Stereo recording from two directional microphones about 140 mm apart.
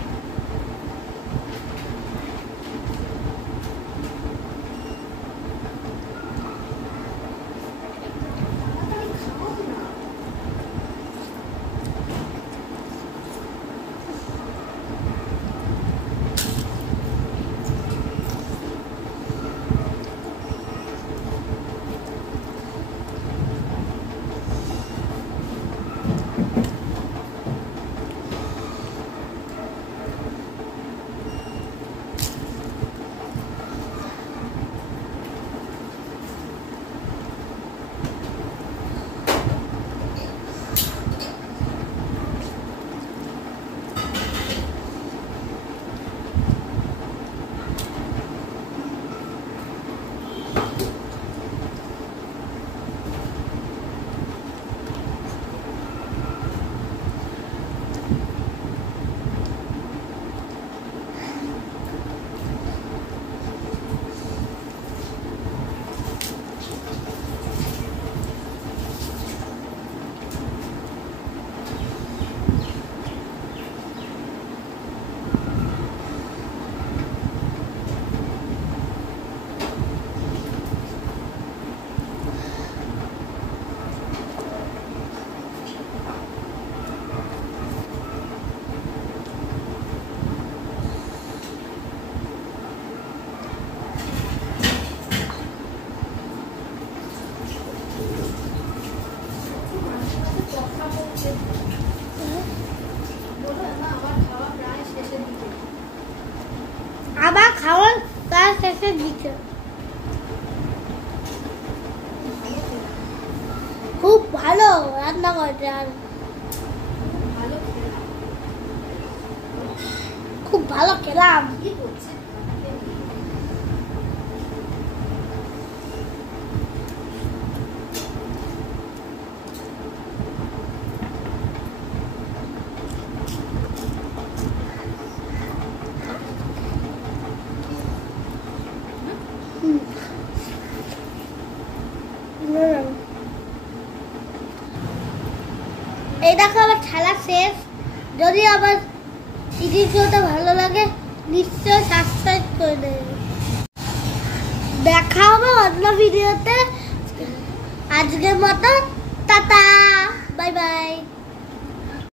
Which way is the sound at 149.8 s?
5° right (ahead or behind).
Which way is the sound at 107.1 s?
15° right (ahead or behind).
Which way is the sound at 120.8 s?
25° right (ahead or behind).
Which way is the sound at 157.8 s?
5° right (ahead or behind).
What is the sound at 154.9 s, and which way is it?
A child's voice, 5° left (ahead or behind).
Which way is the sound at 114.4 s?
25° right (ahead or behind).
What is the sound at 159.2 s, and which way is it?
Child singing, 5° right (ahead or behind).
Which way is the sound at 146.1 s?
Centre (ahead or behind).